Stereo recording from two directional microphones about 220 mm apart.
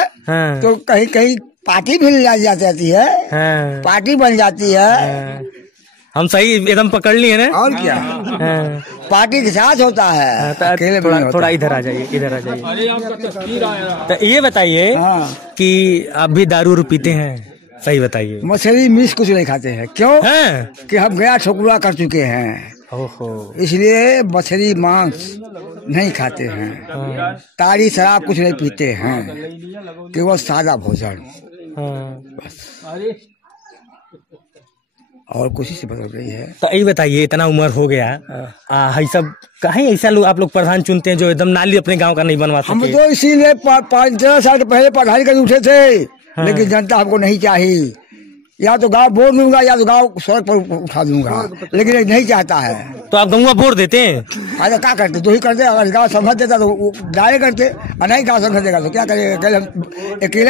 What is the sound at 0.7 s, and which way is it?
A man's voice, 45° left (ahead or behind).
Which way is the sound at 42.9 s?
50° left (ahead or behind).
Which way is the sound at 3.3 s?
15° left (ahead or behind).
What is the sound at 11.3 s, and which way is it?
Speech, 10° left (ahead or behind).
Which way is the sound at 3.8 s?
50° left (ahead or behind).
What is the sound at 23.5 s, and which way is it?
Speech, 45° left (ahead or behind).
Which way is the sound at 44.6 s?
40° left (ahead or behind).